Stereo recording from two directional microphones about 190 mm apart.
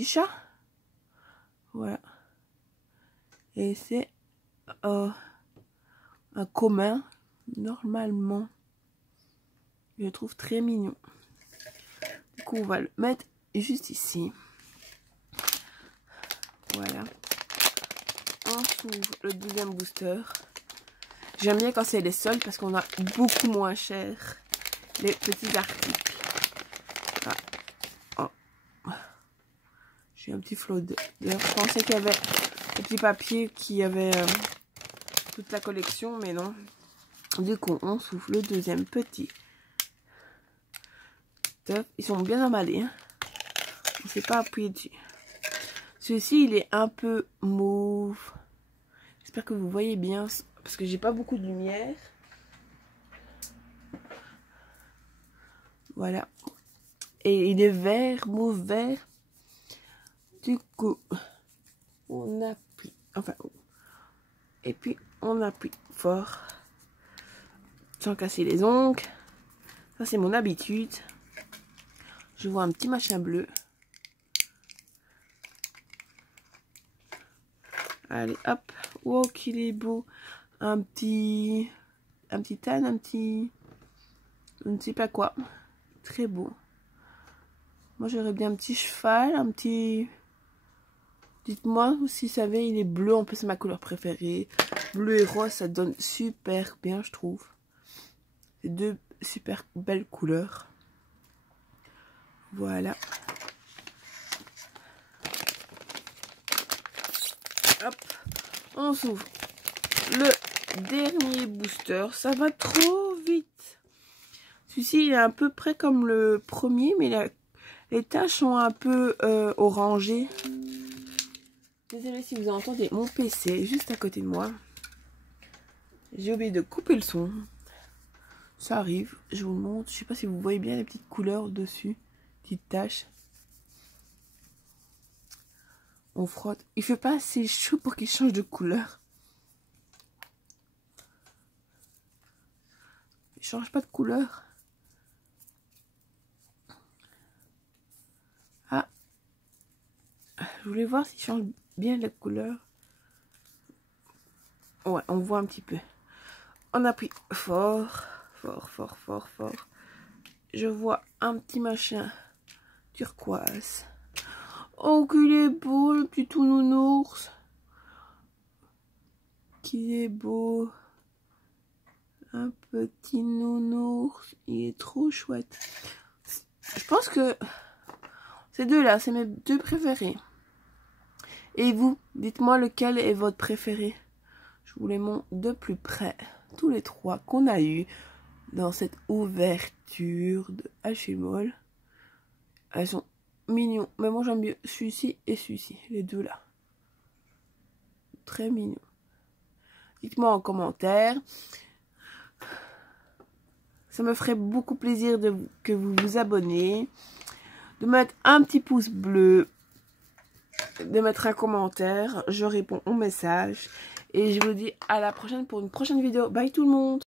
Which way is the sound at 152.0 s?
10° right (ahead or behind).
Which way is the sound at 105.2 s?
15° right (ahead or behind).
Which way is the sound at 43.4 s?
Centre (ahead or behind).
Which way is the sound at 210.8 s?
15° right (ahead or behind).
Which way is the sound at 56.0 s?
15° right (ahead or behind).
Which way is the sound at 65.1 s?
15° right (ahead or behind).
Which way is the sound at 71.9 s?
15° right (ahead or behind).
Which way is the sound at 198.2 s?
15° right (ahead or behind).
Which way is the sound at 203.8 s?
15° right (ahead or behind).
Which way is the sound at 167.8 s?
15° right (ahead or behind).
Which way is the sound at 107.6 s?
10° right (ahead or behind).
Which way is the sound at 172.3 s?
15° right (ahead or behind).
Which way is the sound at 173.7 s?
15° right (ahead or behind).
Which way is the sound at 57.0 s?
10° right (ahead or behind).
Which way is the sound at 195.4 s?
15° right (ahead or behind).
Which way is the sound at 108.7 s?
10° right (ahead or behind).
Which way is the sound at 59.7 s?
15° right (ahead or behind).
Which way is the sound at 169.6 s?
15° right (ahead or behind).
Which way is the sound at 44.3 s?
10° right (ahead or behind).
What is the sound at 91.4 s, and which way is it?
Speech, 15° right (ahead or behind).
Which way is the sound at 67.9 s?
10° right (ahead or behind).